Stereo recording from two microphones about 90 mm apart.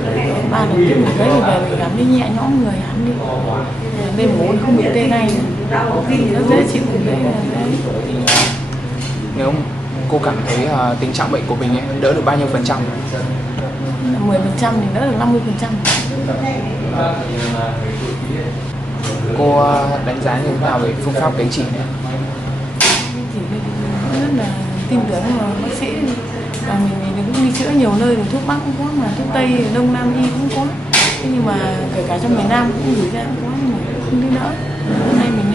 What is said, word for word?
Ba đầu tiên mình thấy thì về mình cảm thấy nhẹ nhõm người hắn đi, đêm ngủ không bị tê ngay, nó dễ chịu dễ. Nếu cô cảm thấy uh, tình trạng bệnh của mình ấy, đỡ được bao nhiêu phần trăm? mười phần trăm thì đỡ được năm mươi phần trăm. Cô uh, đánh giá như thế nào về phương pháp cấy chỉ này? Chỉ rất là tin tưởng vào bác sĩ, và mình cũng đi chữa nhiều nơi rồi, thuốc bắc cũng có, mà thuốc tây đông nam y cũng có, nhưng mà kể cả trong miền Nam cũng gửi ra cũng có, nhưng mà không đi đỡ. Hôm nay mình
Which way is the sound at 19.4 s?
20° left (ahead or behind).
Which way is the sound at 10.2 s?
10° left (ahead or behind).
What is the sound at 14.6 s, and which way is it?
A woman's voice, 10° left (ahead or behind).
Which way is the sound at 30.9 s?
15° left (ahead or behind).